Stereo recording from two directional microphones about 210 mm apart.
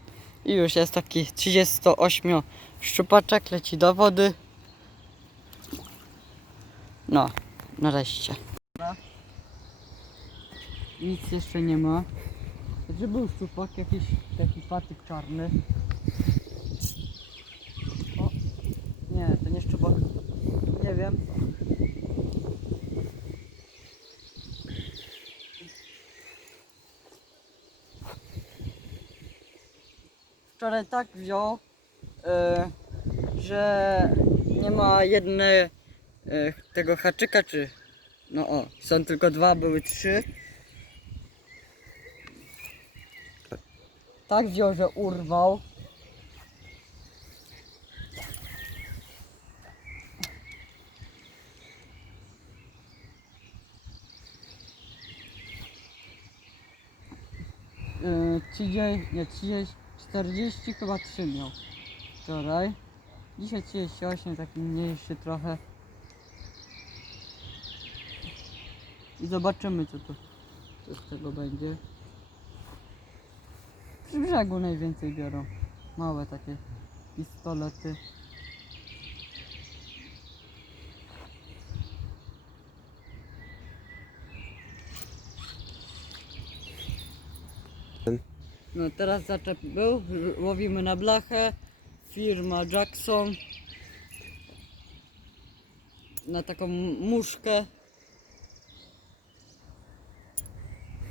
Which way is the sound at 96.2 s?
40° left (ahead or behind).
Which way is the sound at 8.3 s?
Centre (ahead or behind).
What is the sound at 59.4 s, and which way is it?
Speech, 20° left (ahead or behind).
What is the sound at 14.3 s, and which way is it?
Speech, 15° left (ahead or behind).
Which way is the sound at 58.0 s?
20° left (ahead or behind).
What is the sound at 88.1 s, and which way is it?
Speech, centre (ahead or behind).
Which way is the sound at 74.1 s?
15° left (ahead or behind).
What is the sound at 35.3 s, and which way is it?
Speech, 60° left (ahead or behind).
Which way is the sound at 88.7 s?
45° left (ahead or behind).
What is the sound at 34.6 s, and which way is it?
Speech, 20° left (ahead or behind).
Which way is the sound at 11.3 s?
25° right (ahead or behind).